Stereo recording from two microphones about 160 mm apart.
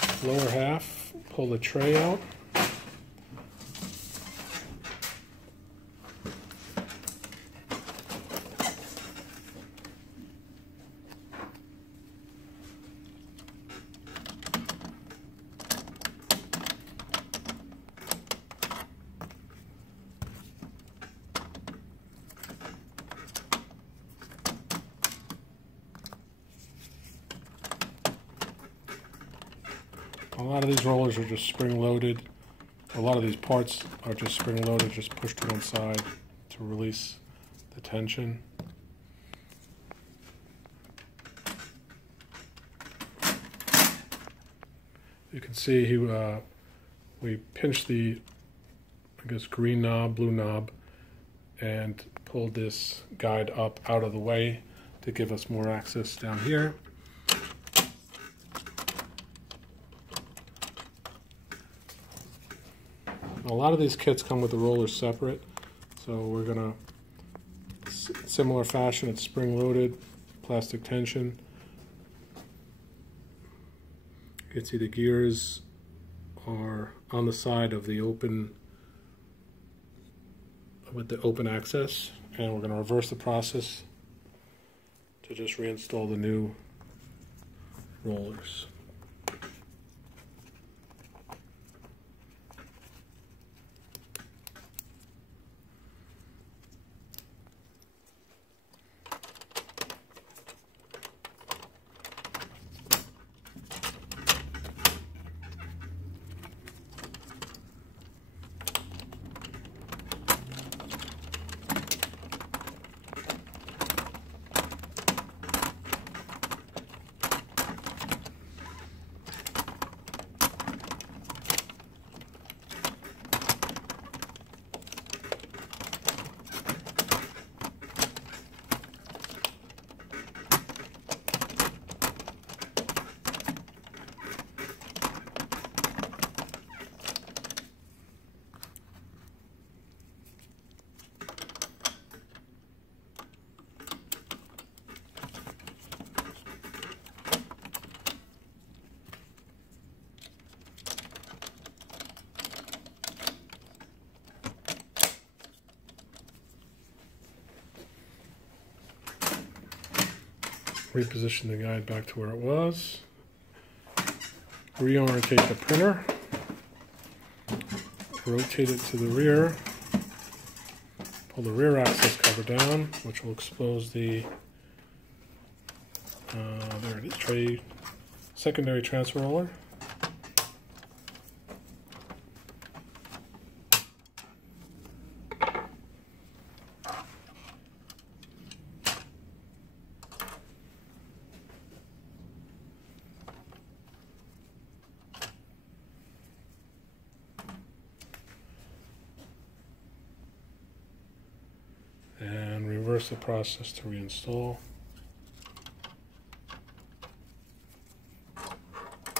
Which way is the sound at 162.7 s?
5° left (ahead or behind).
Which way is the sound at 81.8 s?
45° right (ahead or behind).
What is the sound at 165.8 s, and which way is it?
Speech, 5° left (ahead or behind).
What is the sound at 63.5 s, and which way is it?
Speech, 5° left (ahead or behind).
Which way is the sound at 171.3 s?
Centre (ahead or behind).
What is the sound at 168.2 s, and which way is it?
Speech, 5° left (ahead or behind).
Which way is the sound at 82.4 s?
5° left (ahead or behind).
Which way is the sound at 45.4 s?
5° left (ahead or behind).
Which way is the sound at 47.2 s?
5° left (ahead or behind).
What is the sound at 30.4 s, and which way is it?
Speech, centre (ahead or behind).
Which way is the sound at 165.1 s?
10° right (ahead or behind).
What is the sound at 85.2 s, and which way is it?
Speech, 5° right (ahead or behind).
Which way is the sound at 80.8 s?
5° left (ahead or behind).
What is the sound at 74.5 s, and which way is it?
Speech, 10° left (ahead or behind).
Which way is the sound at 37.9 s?
Centre (ahead or behind).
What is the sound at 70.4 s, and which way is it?
Speech, 5° left (ahead or behind).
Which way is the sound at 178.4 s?
5° left (ahead or behind).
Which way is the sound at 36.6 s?
Centre (ahead or behind).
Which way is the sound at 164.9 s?
5° left (ahead or behind).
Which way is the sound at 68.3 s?
5° left (ahead or behind).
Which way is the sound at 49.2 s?
5° left (ahead or behind).